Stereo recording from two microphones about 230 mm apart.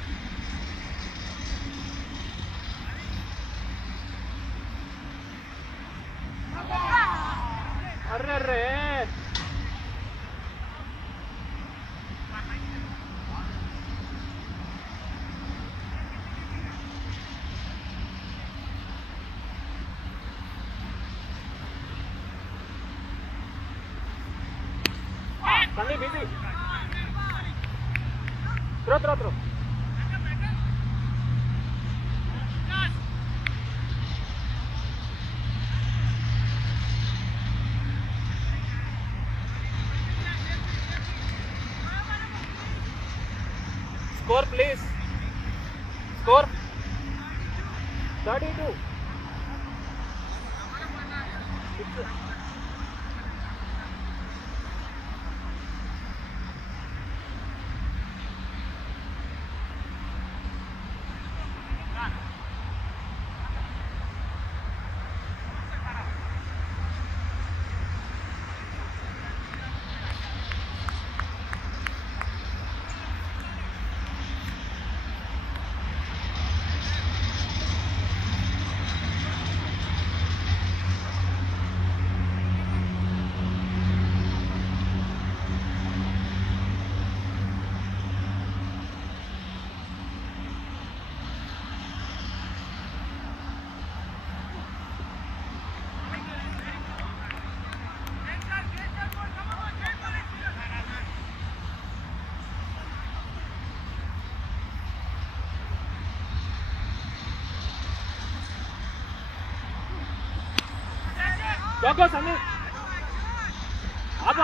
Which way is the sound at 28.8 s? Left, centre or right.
Centre.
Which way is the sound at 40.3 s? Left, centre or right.
Centre.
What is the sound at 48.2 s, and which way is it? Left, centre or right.
Speech, centre.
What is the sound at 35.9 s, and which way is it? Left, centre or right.
Vehicle, left.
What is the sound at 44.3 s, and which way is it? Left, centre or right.
Vehicle, centre.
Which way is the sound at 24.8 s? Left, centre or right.
Centre.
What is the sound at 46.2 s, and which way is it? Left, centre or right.
Speech, centre.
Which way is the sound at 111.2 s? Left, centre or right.
Centre.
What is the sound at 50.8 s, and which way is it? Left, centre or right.
Vehicle, centre.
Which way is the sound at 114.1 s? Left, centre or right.
Centre.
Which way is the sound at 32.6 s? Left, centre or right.
Centre.